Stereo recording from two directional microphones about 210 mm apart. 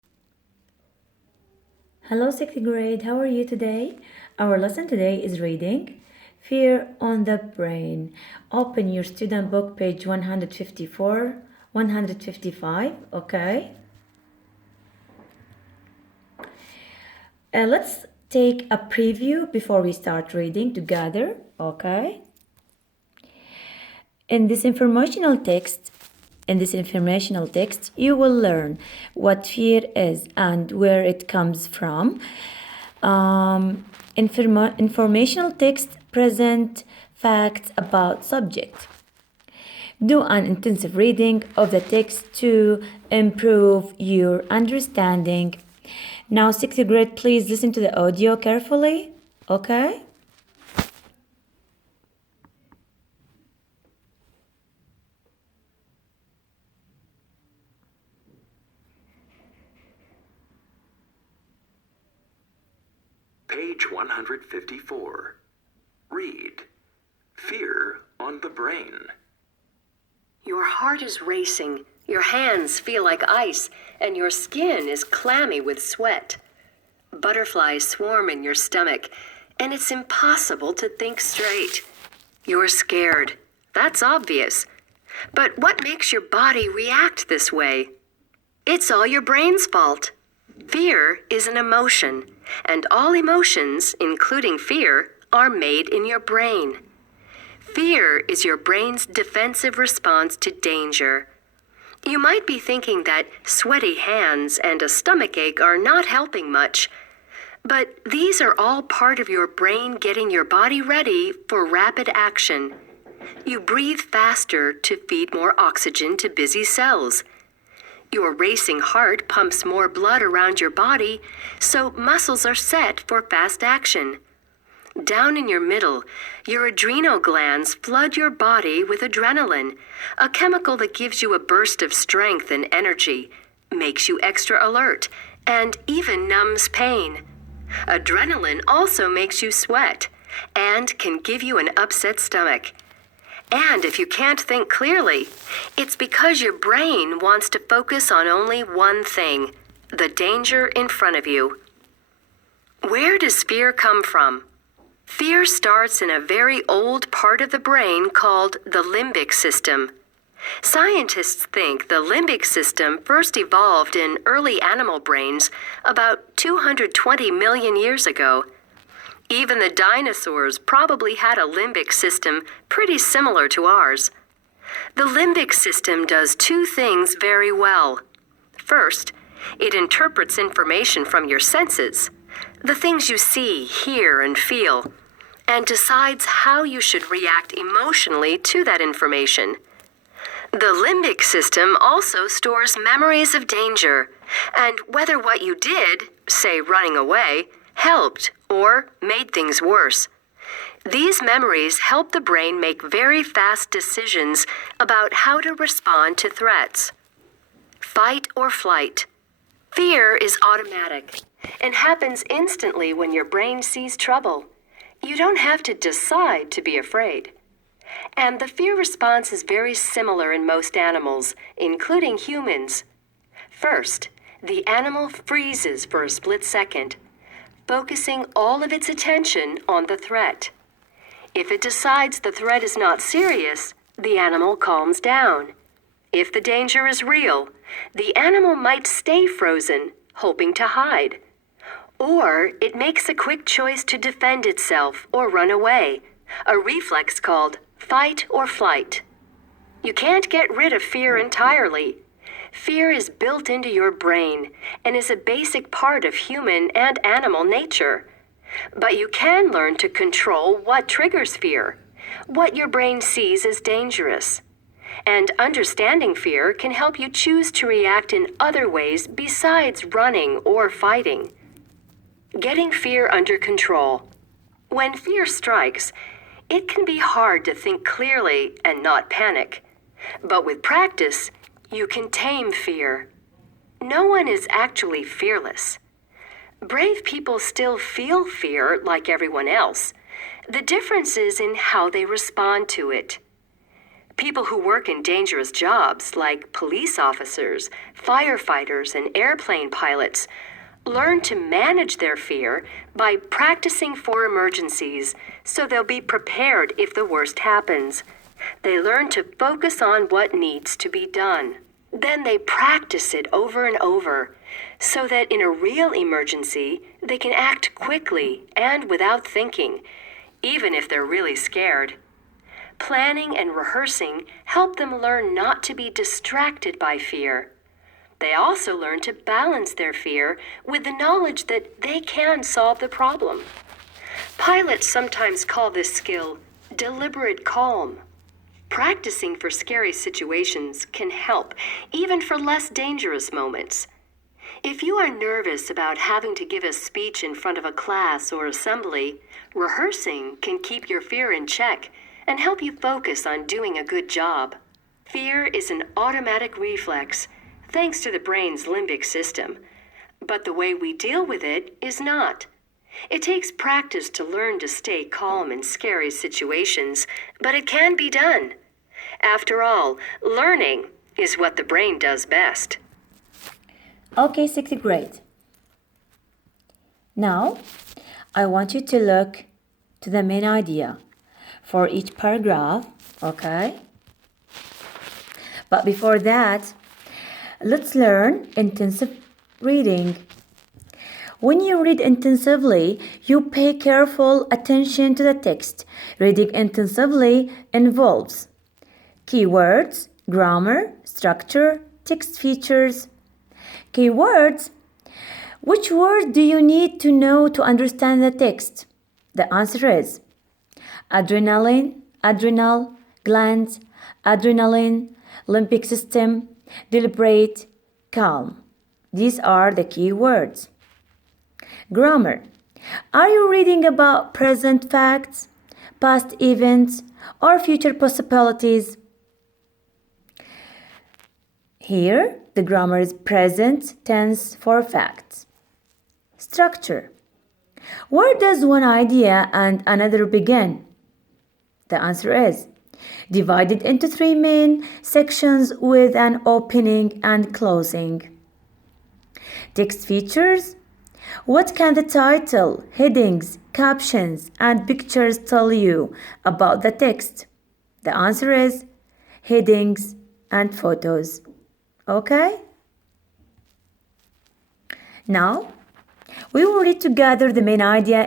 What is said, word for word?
Hello sixth grade, how are you today? Our lesson today is reading Fear on the Brain. Open your student book, page one hundred fifty-four, one hundred fifty-five, okay? Uh, let's take a preview before we start reading together, okay? In this informational text, In this informational text, you will learn what fear is and where it comes from. Um, informa- informational text present facts about subject. Do an intensive reading of the text to improve your understanding. Now, sixth grade, please listen to the audio carefully, okay? Page one hundred fifty-four. Read. Fear on the brain. Your heart is racing, your hands feel like ice, and your skin is clammy with sweat. Butterflies swarm in your stomach, and it's impossible to think straight. You're scared. That's obvious. But what makes your body react this way? It's all your brain's fault. Fear is an emotion, and all emotions, including fear, are made in your brain. Fear is your brain's defensive response to danger. You might be thinking that sweaty hands and a stomachache are not helping much, but these are all part of your brain getting your body ready for rapid action. You breathe faster to feed more oxygen to busy cells. Your racing heart pumps more blood around your body, so muscles are set for fast action. Down in your middle, your adrenal glands flood your body with adrenaline, a chemical that gives you a burst of strength and energy, makes you extra alert, and even numbs pain. Adrenaline also makes you sweat, and can give you an upset stomach. And if you can't think clearly, it's because your brain wants to focus on only one thing, the danger in front of you. Where does fear come from? Fear starts in a very old part of the brain called the limbic system. Scientists think the limbic system first evolved in early animal brains about two hundred twenty million years ago. Even the dinosaurs probably had a limbic system pretty similar to ours. The limbic system does two things very well. First, it interprets information from your senses, the things you see, hear, and feel, and decides how you should react emotionally to that information. The limbic system also stores memories of danger, and whether what you did, say running away, helped or made things worse. These memories help the brain make very fast decisions about how to respond to threats. Fight or flight. Fear is automatic and happens instantly when your brain sees trouble. You don't have to decide to be afraid. And the fear response is very similar in most animals, including humans. First, the animal freezes for a split second, focusing all of its attention on the threat. If it decides the threat is not serious, the animal calms down. If the danger is real, the animal might stay frozen, hoping to hide. Or it makes a quick choice to defend itself or run away, a reflex called fight or flight. You can't get rid of fear entirely. Fear is built into your brain and is a basic part of human and animal nature. But you can learn to control what triggers fear, what your brain sees as dangerous. And understanding fear can help you choose to react in other ways besides running or fighting. Getting fear under control. When fear strikes, it can be hard to think clearly and not panic. But with practice, you can tame fear. No one is actually fearless. Brave people still feel fear like everyone else. The difference is in how they respond to it. People who work in dangerous jobs, like police officers, firefighters, and airplane pilots, learn to manage their fear by practicing for emergencies so they'll be prepared if the worst happens. They learn to focus on what needs to be done. Then they practice it over and over so that in a real emergency, they can act quickly and without thinking, even if they're really scared. Planning and rehearsing help them learn not to be distracted by fear. They also learn to balance their fear with the knowledge that they can solve the problem. Pilots sometimes call this skill deliberate calm. Practicing for scary situations can help, even for less dangerous moments. If you are nervous about having to give a speech in front of a class or assembly, rehearsing can keep your fear in check and help you focus on doing a good job. Fear is an automatic reflex, thanks to the brain's limbic system. But the way we deal with it is not. It takes practice to learn to stay calm in scary situations, but it can be done. After all, learning is what the brain does best. Okay, sixth grade. Now, I want you to look to the main idea for each paragraph, okay? But before that, let's learn intensive reading. When you read intensively, you pay careful attention to the text. Reading intensively involves keywords, grammar, structure, text features. Keywords. Which word do you need to know to understand the text? The answer is adrenaline, adrenal, glands, adrenaline, limbic system, deliberate, calm. These are the key words. Grammar. Are you reading about present facts, past events, or future possibilities? Here, the grammar is present tense for facts. Structure. Where does one idea and another begin? The answer is divided into three main sections with an opening and closing. Text features. What can the title, headings, captions, and pictures tell you about the text? The answer is headings and photos. Okay? Now, we will read together the main idea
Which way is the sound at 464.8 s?
15° left (ahead or behind).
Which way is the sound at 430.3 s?
15° left (ahead or behind).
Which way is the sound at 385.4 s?
20° left (ahead or behind).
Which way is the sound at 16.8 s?
50° left (ahead or behind).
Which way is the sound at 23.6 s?
25° left (ahead or behind).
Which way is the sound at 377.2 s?
20° left (ahead or behind).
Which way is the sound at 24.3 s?
25° left (ahead or behind).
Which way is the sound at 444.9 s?
15° left (ahead or behind).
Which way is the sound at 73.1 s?
30° right (ahead or behind).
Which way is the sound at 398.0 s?
15° left (ahead or behind).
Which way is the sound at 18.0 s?
25° left (ahead or behind).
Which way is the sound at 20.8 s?
25° left (ahead or behind).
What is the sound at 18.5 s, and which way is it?
Speech, 55° left (ahead or behind).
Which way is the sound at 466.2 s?
15° left (ahead or behind).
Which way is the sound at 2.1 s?
50° left (ahead or behind).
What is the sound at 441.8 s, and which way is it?
A woman's voice, 15° left (ahead or behind).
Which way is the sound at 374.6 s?
20° left (ahead or behind).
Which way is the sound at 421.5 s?
15° left (ahead or behind).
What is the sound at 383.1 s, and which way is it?
A woman's voice, 15° left (ahead or behind).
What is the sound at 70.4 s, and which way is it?
A woman's voice, 20° right (ahead or behind).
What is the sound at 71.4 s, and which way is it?
A woman's voice, 40° right (ahead or behind).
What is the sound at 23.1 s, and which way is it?
Biting, 25° left (ahead or behind).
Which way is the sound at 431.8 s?
15° left (ahead or behind).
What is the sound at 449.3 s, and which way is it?
A woman's voice, 15° left (ahead or behind).